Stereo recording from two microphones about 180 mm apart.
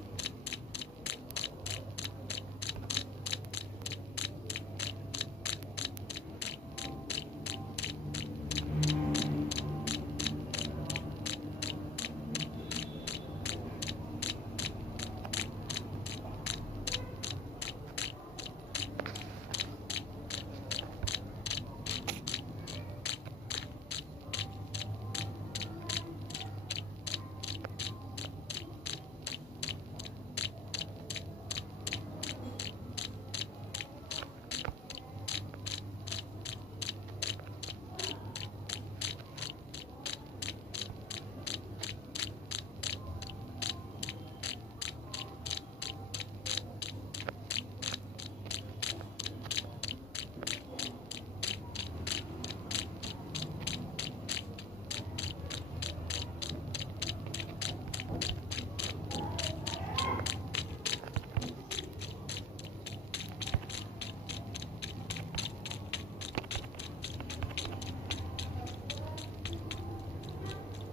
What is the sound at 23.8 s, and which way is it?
Mechanisms, 70° left (ahead or behind).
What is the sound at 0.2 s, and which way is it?
Mechanisms, 70° left (ahead or behind).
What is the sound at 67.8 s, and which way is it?
Music, 70° left (ahead or behind).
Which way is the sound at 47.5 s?
70° left (ahead or behind).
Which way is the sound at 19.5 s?
70° left (ahead or behind).